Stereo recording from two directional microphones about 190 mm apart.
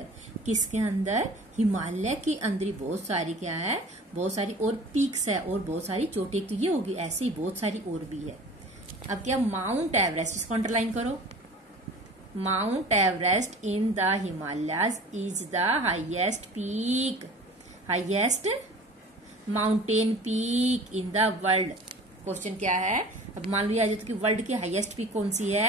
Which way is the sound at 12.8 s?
35° right (ahead or behind).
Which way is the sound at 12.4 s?
35° right (ahead or behind).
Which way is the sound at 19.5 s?
35° right (ahead or behind).